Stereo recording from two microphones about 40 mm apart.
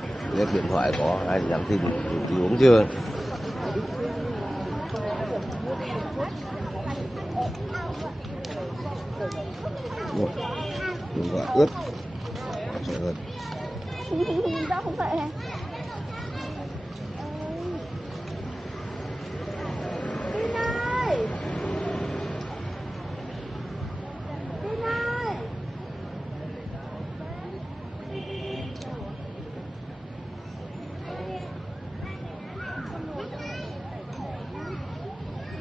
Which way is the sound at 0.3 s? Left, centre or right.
Centre.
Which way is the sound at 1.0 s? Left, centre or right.
Centre.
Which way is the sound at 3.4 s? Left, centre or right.
Centre.